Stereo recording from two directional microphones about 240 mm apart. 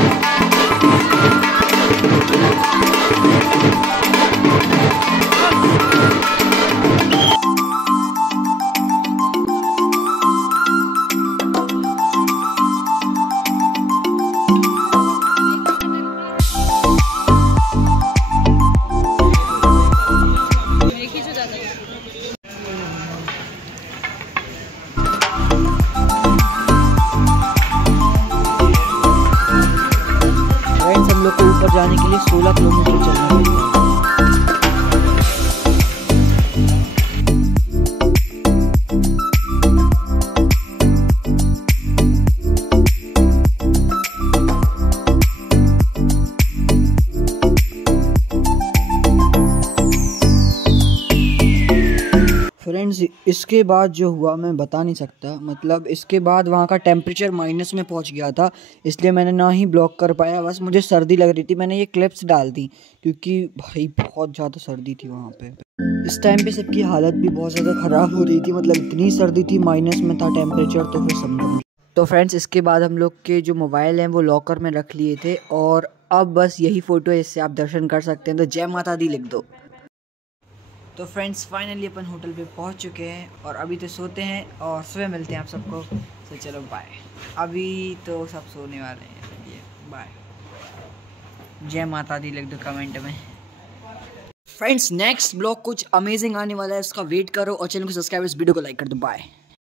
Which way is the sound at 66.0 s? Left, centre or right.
Right.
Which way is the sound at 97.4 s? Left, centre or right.
Centre.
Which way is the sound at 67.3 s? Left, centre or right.
Centre.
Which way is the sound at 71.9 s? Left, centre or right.
Right.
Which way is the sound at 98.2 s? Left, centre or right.
Right.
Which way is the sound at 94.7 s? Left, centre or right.
Right.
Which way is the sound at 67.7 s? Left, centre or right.
Right.